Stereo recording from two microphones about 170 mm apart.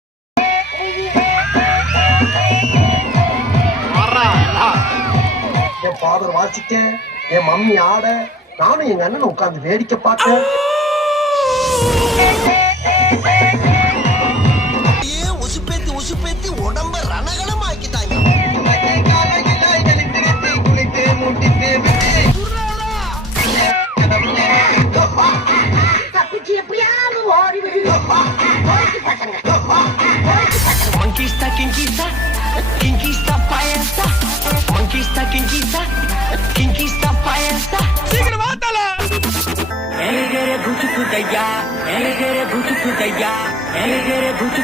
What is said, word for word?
என் father வாசிக்க, என் mummy ஆட, நானும் எங்க அண்ணன் உட்கார்ந்து வேடிக்கை பார்த்தேன். உசுப்பேத்தி உசுப்பேத்தி உடம்ப ரணகலம் ஆக்கிட்டாங்க. Conquista, conquista, conquista paesa. Conquista, conquista, conquista paesa. Sigue mátala. Ele quer gutu tutaya, ele quer gutu tutaya, ele quer gutu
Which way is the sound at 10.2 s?
Centre (ahead or behind).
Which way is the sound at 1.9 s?
40° left (ahead or behind).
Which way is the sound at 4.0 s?
Centre (ahead or behind).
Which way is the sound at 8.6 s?
40° left (ahead or behind).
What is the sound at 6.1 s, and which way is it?
Speech, 45° left (ahead or behind).